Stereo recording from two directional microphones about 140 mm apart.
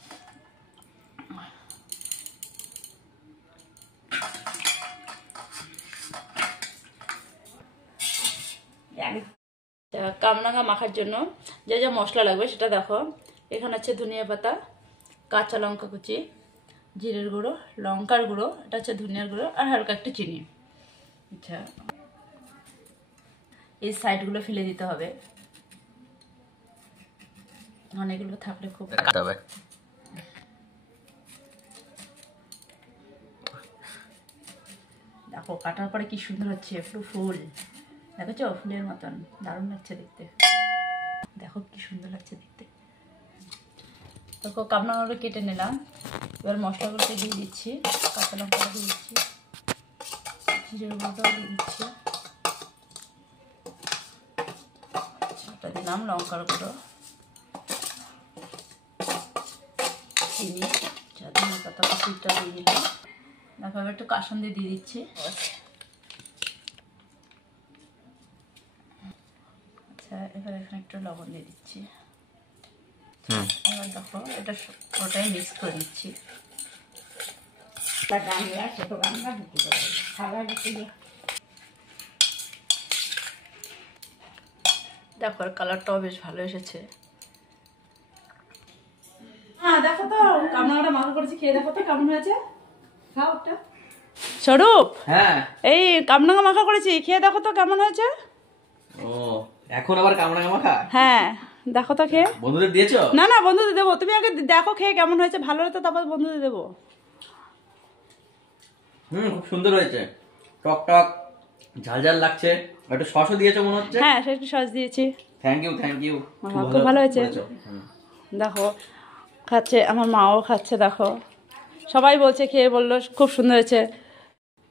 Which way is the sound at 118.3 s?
Centre (ahead or behind).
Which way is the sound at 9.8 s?
55° right (ahead or behind).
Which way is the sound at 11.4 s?
45° right (ahead or behind).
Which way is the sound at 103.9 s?
20° left (ahead or behind).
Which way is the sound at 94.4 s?
5° left (ahead or behind).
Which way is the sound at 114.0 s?
10° left (ahead or behind).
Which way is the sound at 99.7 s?
20° right (ahead or behind).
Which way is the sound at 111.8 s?
25° right (ahead or behind).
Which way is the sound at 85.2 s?
Centre (ahead or behind).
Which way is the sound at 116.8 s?
5° left (ahead or behind).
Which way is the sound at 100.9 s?
10° left (ahead or behind).